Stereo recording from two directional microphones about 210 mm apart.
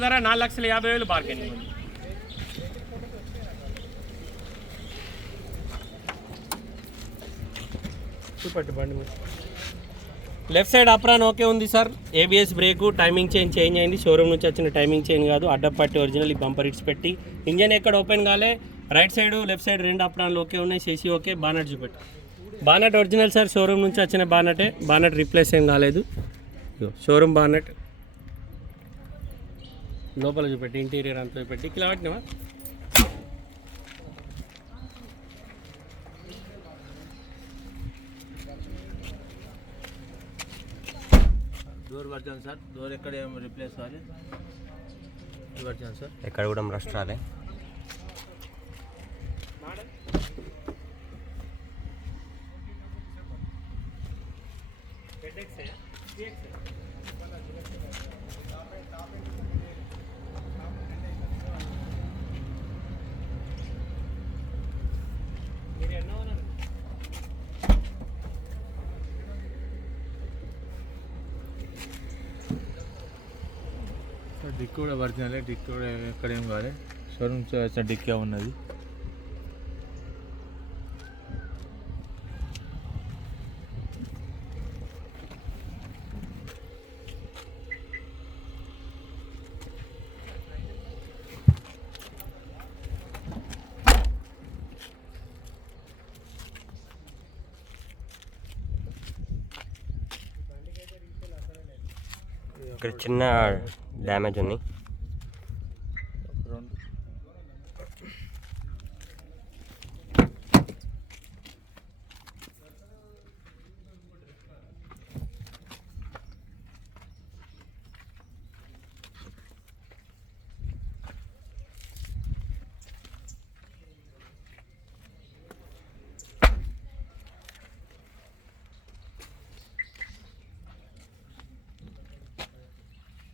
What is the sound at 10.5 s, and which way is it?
Speech, 25° right (ahead or behind).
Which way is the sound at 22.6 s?
45° right (ahead or behind).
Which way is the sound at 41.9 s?
10° left (ahead or behind).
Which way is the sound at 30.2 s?
60° right (ahead or behind).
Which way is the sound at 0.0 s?
5° left (ahead or behind).